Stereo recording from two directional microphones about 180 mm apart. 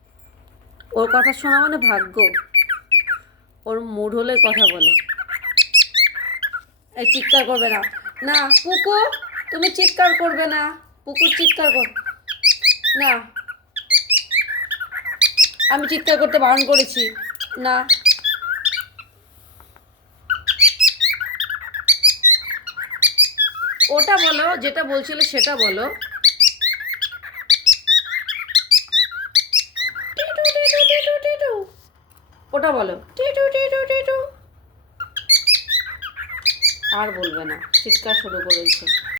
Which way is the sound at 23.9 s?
25° right (ahead or behind).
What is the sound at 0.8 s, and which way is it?
Speech, 25° right (ahead or behind).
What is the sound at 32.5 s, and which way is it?
Speech, 25° right (ahead or behind).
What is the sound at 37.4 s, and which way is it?
Speech, 10° right (ahead or behind).